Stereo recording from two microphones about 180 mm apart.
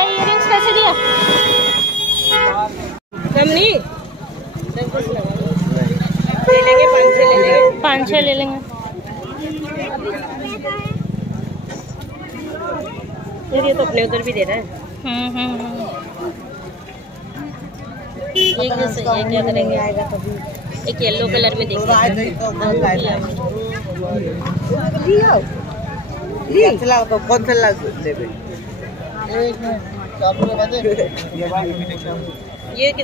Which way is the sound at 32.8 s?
55° right (ahead or behind).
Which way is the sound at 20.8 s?
55° right (ahead or behind).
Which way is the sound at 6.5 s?
60° right (ahead or behind).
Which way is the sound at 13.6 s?
40° right (ahead or behind).